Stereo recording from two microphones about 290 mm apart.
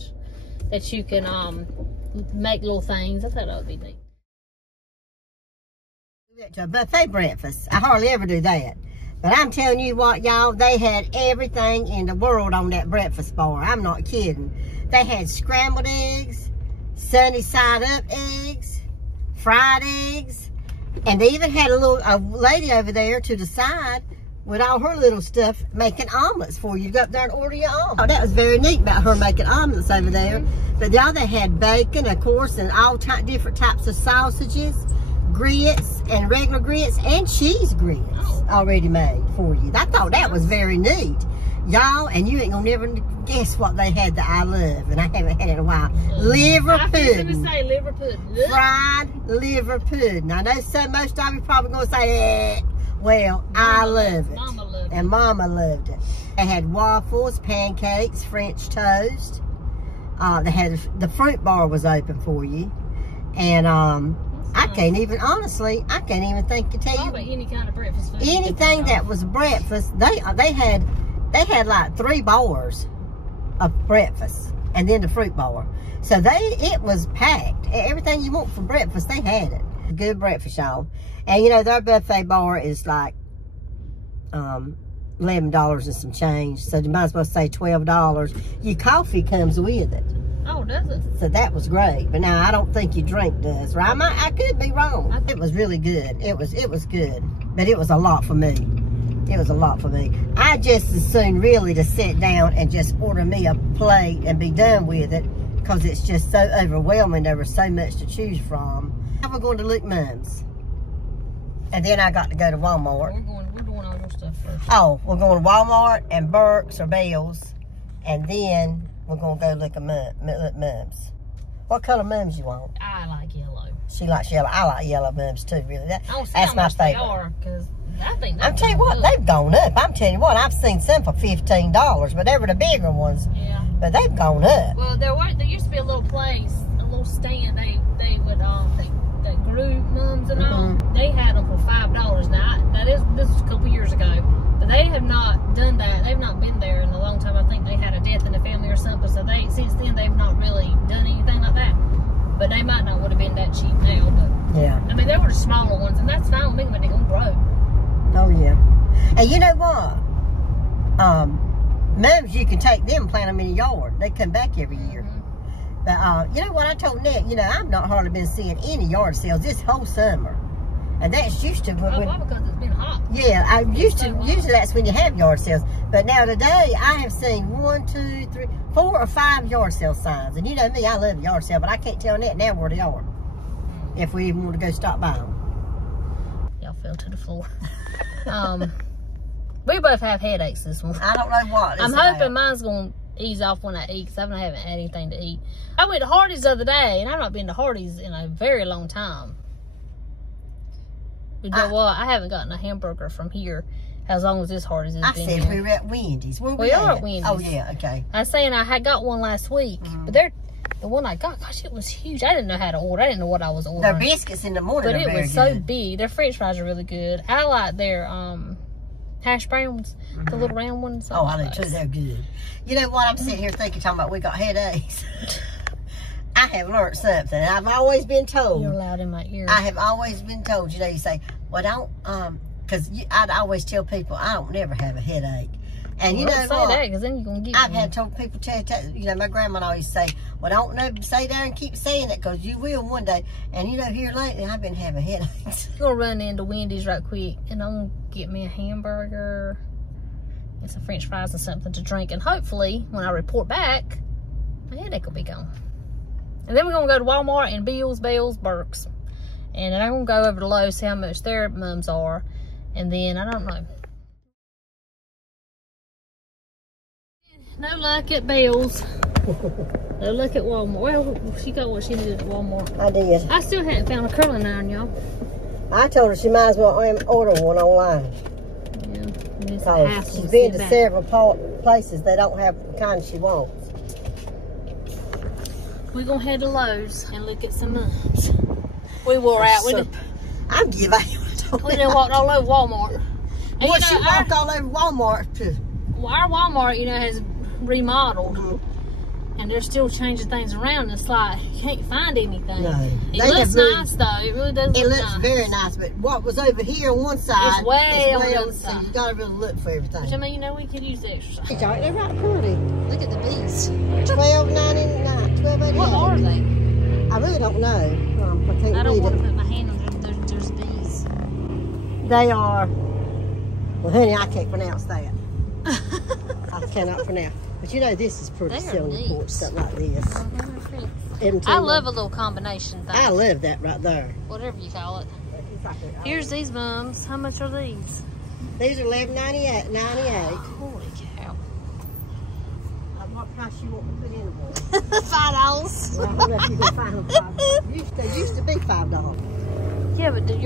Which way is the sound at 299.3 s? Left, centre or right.
Centre.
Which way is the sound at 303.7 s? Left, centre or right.
Centre.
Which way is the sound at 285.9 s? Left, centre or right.
Centre.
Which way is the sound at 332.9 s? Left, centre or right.
Left.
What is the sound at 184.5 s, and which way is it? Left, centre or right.
Speech, left.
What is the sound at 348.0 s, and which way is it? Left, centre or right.
Speech, right.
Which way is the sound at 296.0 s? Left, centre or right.
Centre.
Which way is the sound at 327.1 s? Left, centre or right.
Left.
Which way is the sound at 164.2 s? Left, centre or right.
Left.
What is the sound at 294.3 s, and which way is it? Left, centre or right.
Speech, centre.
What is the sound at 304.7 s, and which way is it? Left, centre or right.
Speech, centre.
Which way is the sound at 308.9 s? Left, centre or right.
Centre.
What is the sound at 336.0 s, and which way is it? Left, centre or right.
Speech, centre.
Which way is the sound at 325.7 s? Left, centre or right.
Centre.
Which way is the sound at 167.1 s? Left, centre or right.
Left.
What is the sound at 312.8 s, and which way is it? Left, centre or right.
Speech, centre.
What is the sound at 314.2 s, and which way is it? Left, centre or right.
Speech, centre.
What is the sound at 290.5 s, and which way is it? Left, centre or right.
Speech, centre.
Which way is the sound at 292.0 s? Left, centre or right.
Centre.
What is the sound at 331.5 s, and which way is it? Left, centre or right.
Speech, centre.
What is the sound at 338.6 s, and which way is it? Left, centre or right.
Speech, left.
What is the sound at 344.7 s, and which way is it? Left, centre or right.
Speech, centre.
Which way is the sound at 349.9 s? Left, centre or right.
Centre.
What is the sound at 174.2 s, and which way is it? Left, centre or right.
Speech, left.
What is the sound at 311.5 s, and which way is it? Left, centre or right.
Speech, left.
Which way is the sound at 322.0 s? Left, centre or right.
Centre.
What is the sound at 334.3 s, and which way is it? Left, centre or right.
Speech, centre.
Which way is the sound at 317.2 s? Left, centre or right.
Left.